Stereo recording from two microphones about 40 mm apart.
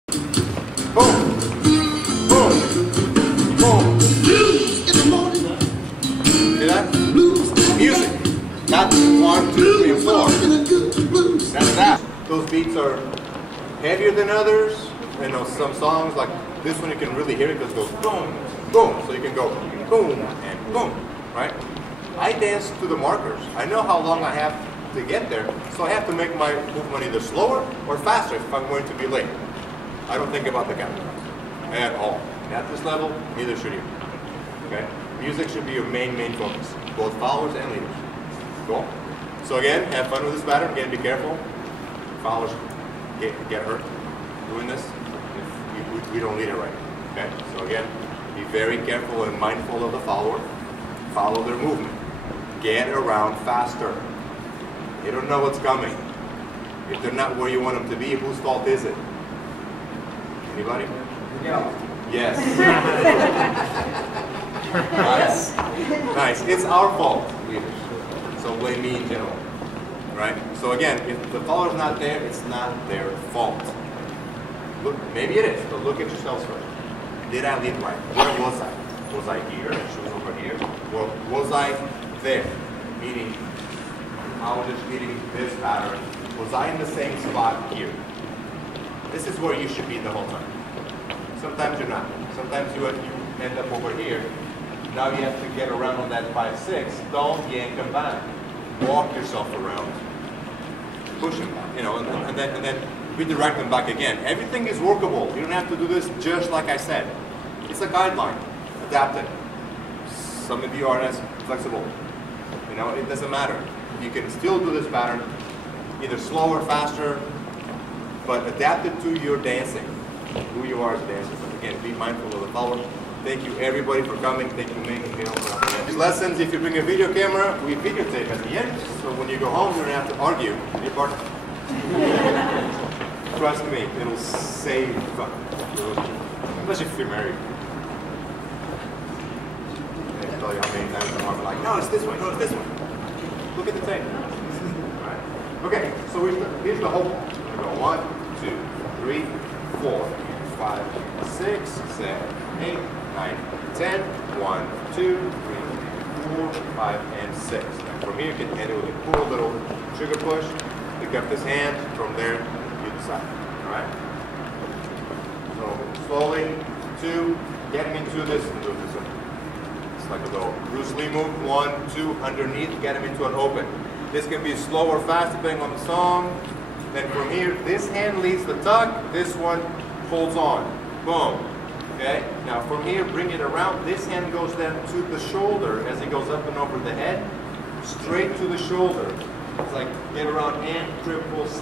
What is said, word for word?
Boom. Boom. Boom. Blues in the morning. See that? Blues. Music. That's one, two, three, and four. That's that. Those beats are heavier than others. And some songs like this one you can really hear it because it goes boom, boom. So you can go boom and boom, right? I dance to the markers. I know how long I have to get there, so I have to make my movement either slower or faster if I'm going to be late. I don't think about the count at all. At this level, neither should you. Okay? Music should be your main, main focus, both followers and leaders. Cool? So again, have fun with this pattern. Again, be careful. Followers get, get hurt doing this if we, we don't lead it right. Okay? So again, be very careful and mindful of the follower. Follow their movement. Get around faster. They don't know what's coming. If they're not where you want them to be, whose fault is it? Anybody? Yeah. Yes. Nice. Nice. It's our fault, leaders. So blame me in general. Right? So again, if the follower's not there, it's not their fault. Look, maybe it is, but look at yourselves first. Did I lead right? Where was I? Was I here? She was over here. Well, was I there? Meaning, I was just leading this pattern. Was I in the same spot here? This is where you should be the whole time. Sometimes you're not. Sometimes you, you end up over here. Now you have to get around on that five six. Don't yank them back. Walk yourself around. Push them back. You know, and, and then and then redirect them back again. Everything is workable. You don't have to do this just like I said. It's a guideline. Adapt it. Some of you aren't as flexible. You know, it doesn't matter. You can still do this pattern, either slower, faster, but adapt it to your dancing, who you are as a dancer. But again, be mindful of the follower. Thank you everybody for coming. Thank you, Ming and Gail. These lessons, if you bring a video camera, we videotape at the end, so when you go home, you don't have to argue. Your partner. Trust me, it'll save you, especially if you're married. They tell you how many times I'm often like, no, it's this way, no, it's this way. Look at the tape. Right. Okay, so we, here's the whole. We go one, two, three, four, five, six, seven, eight, nine, ten. One, two, three, four, five, and six. And from here you can end it with a cool little trigger push. Pick up this hand. From there, you decide. All right. So slowly, two, getting into this. Like a little Bruce Lee move, one, two, underneath, get him into an open. This can be slow or fast depending on the song. Then from here, this hand leads the tuck, this one holds on. Boom. Okay? Now from here, bring it around. This hand goes then to the shoulder as it goes up and over the head, straight to the shoulder. It's like get around and triple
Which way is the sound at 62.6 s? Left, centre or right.
Left.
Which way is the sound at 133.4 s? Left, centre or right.
Centre.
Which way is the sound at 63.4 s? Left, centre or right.
Centre.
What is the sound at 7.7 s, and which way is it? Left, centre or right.
Music, centre.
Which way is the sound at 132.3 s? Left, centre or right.
Centre.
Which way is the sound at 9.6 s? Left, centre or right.
Centre.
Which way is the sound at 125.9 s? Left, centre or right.
Centre.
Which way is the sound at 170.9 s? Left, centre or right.
Centre.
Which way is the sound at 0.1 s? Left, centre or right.
Right.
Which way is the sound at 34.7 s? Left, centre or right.
Centre.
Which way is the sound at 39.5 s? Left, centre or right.
Centre.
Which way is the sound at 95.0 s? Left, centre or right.
Centre.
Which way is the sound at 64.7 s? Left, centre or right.
Left.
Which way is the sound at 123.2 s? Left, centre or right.
Centre.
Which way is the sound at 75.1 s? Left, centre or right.
Centre.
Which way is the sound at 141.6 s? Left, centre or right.
Centre.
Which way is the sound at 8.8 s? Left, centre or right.
Right.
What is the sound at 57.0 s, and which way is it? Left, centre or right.
Speech, centre.